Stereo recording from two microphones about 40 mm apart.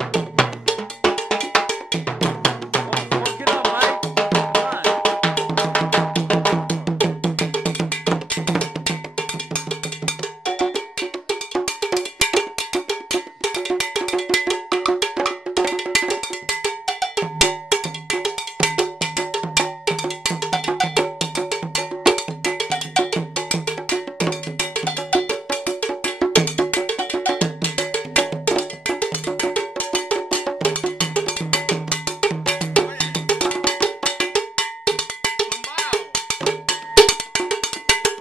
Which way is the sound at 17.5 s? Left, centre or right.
Right.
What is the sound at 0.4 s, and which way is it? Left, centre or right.
Cowbell, centre.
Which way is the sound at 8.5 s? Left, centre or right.
Left.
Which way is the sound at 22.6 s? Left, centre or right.
Centre.